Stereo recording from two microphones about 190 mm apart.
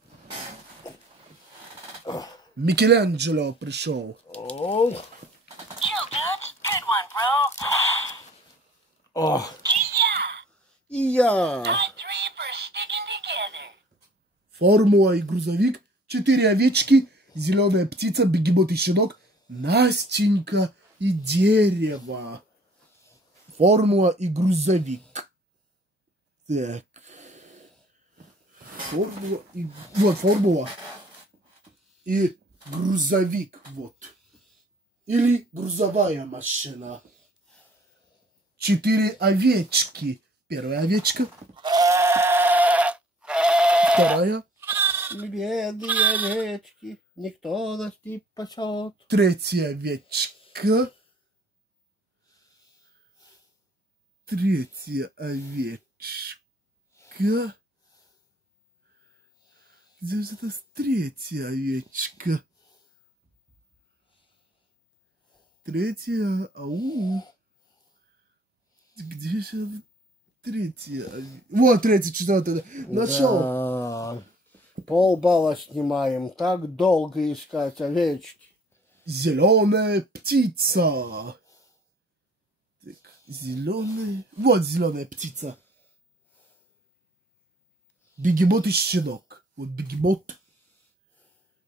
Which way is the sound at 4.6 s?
5° left (ahead or behind).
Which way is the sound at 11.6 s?
65° right (ahead or behind).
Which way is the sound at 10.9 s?
5° left (ahead or behind).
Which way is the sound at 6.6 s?
15° left (ahead or behind).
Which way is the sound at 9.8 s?
55° right (ahead or behind).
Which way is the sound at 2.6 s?
60° right (ahead or behind).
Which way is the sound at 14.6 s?
60° right (ahead or behind).